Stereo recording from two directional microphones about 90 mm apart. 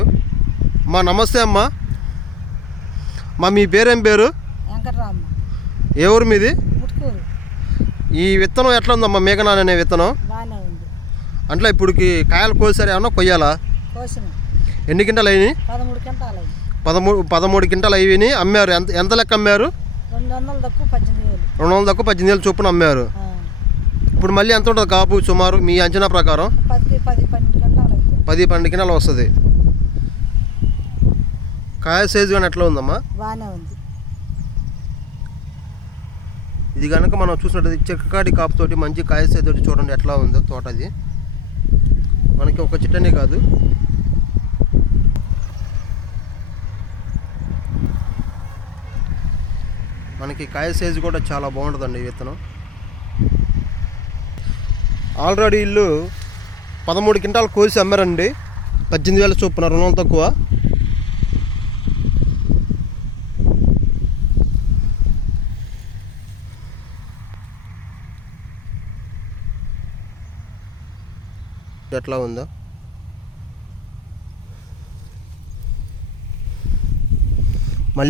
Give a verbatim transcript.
అమ్మా నమస్తే అమ్మా. మా మీ పేరేం పేరు? ఏ ఊరు మీది? ఈ విత్తనం ఎట్లా ఉందమ్మా? మేఘనాని అనే విత్తనం అంటే ఇప్పుడుకి కాయలు కోసారు, ఏమన్నా కొయ్యాలా? ఎన్ని క్వింటాలు అయినాయి? పదమూడు పదమూడు క్వింటాలు అయిపోయి అమ్మారు. ఎంత ఎంత లెక్క అమ్మారు? రెండు వందల తక్కువ పద్దెనిమిది వేలు చొప్పున అమ్మారు. ఇప్పుడు మళ్ళీ ఎంత ఉంటుంది కాపు సుమారు మీ అంచనా ప్రకారం? పది పన్నెండు క్వింటాలు వస్తుంది. కాయ సైజు కానీ ఎట్లా ఉందమ్మా? బాగానే ఉంది. ఇది కనుక మనం చూసినట్టు చెక్కకాడి కాపుతోటి మంచి కాయ సైజు తోటి చూడండి ఎట్లా ఉందో తోట. అది మనకి ఒక చిట్టనే కాదు, మనకి కాయ సైజు కూడా చాలా బాగుంటుందండి ఈ విత్తనం. ఆల్రెడీ ఇల్లు పదమూడు క్వింటాలు కోసి అమ్మారండి, పద్దెనిమిది వేల చొప్పున, రుణం తక్కువ. ఎట్లా ఉందో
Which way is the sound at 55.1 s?
25° left (ahead or behind).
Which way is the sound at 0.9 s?
5° left (ahead or behind).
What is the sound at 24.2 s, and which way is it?
Speech, 15° left (ahead or behind).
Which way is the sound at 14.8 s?
5° left (ahead or behind).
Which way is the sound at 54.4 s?
50° left (ahead or behind).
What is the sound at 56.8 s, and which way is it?
Speech, 15° left (ahead or behind).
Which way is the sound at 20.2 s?
50° left (ahead or behind).